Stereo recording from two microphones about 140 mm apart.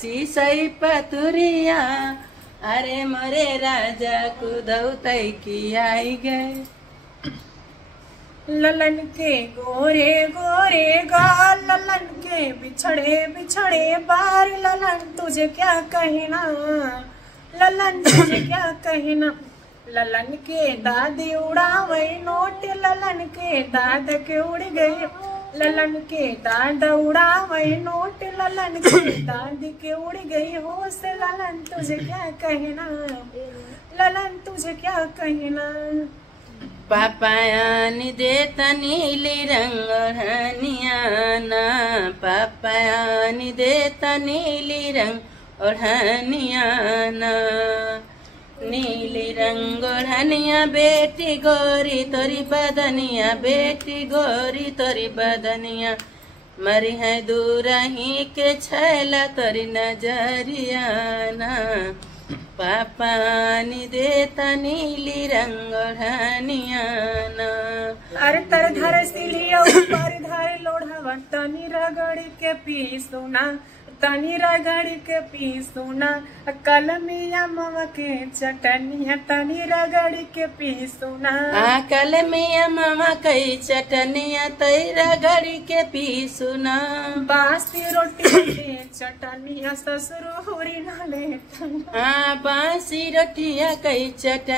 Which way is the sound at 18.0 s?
Centre (ahead or behind).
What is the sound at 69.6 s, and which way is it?
Speech, 5° right (ahead or behind).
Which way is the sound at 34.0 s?
15° left (ahead or behind).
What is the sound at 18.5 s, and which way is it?
Music, 20° left (ahead or behind).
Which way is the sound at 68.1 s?
15° left (ahead or behind).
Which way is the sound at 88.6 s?
25° left (ahead or behind).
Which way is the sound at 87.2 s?
20° left (ahead or behind).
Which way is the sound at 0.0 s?
5° right (ahead or behind).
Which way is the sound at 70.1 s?
15° left (ahead or behind).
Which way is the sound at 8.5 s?
15° left (ahead or behind).